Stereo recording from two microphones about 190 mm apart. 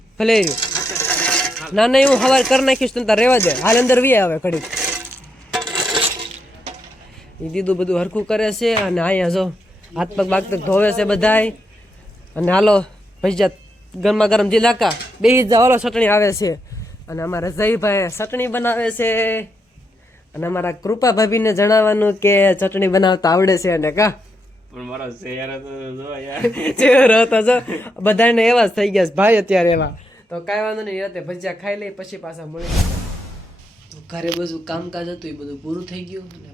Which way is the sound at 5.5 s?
Centre (ahead or behind).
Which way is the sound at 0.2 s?
Centre (ahead or behind).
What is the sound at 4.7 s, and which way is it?
Coin, 5° right (ahead or behind).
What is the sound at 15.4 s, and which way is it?
A man's voice, 15° right (ahead or behind).